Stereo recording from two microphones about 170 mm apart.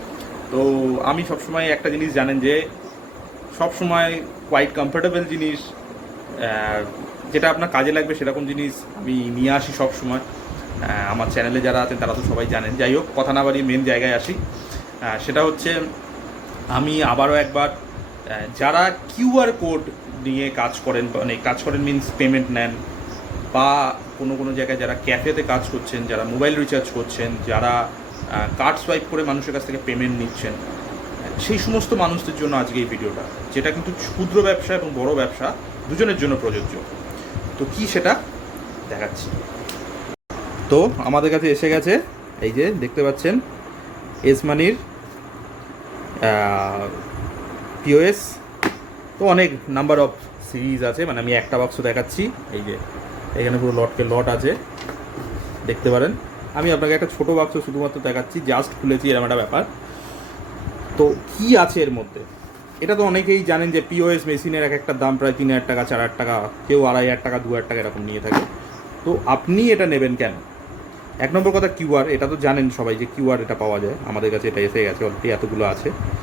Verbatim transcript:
তো আমি সবসময় একটা জিনিস জানেন যে সবসময় কোয়াইট কমফোর্টেবল জিনিস, যেটা আপনার কাজে লাগবে সেরকম জিনিস আমি নিয়ে আসি সবসময়। আমার চ্যানেলে যারা আছেন তারা তো সবাই জানেন। যাই হোক, কথা না বাড়িয়ে মেন জায়গায় আসি। সেটা হচ্ছে আমি আবারও একবার যারা কিউআর কোড নিয়ে কাজ করেন, মানে কাজ করেন মিনস পেমেন্ট নেন, বা কোনো কোনো জায়গায় যারা ক্যাফেতে কাজ করছেন, যারা মোবাইল রিচার্জ করছেন, যারা কার্ড সোয়াইপ করে মানুষের কাছ থেকে পেমেন্ট নিচ্ছেন, সেই সমস্ত মানুষদের জন্য আজকে এই ভিডিওটা, যেটা কিন্তু ক্ষুদ্র ব্যবসা এবং বড় ব্যবসা দুজনের জন্য প্রযোজ্য। তো কি সেটা দেখাচ্ছি। তো আমাদের কাছে এসে গেছে, এই যে দেখতে পাচ্ছেন এস মানির পিওএস। তো অনেক নাম্বার অফ সিরিজ আছে, মানে আমি একটা বাক্স দেখাচ্ছি। এই যে এখানে পুরো লটকে লট আছে, দেখতে পারেন। আমি আপনাকে একটা ছোটো বাক্স শুধুমাত্র দেখাচ্ছি, জাস্ট খুলেছি, এরকম একটা ব্যাপার। তো কি আছে এর মধ্যে, এটা তো অনেকেই জানেন যে পিওএস মেশিনের এক একটা দাম প্রায় তিন হাজার টাকা, চার হাজার টাকা, কেউ আড়াই হাজার টাকা, দু হাজার টাকা এরকম নিয়ে থাকে। তো আপনি এটা নেবেন কেন? এক নম্বর কথা কিউআর, এটা তো জানেন সবাই যে কিউআর এটা পাওয়া যায়। আমাদের কাছে এটা এসে গেছে অলরেডি, এতগুলো আছে।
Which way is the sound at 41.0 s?
5° right (ahead or behind).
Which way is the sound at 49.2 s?
15° right (ahead or behind).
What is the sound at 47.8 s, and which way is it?
Speech, 10° right (ahead or behind).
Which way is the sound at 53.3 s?
20° right (ahead or behind).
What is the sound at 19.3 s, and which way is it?
Speech, 5° left (ahead or behind).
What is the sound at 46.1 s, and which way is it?
Speech, 10° right (ahead or behind).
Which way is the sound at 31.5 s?
5° left (ahead or behind).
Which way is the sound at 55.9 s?
25° right (ahead or behind).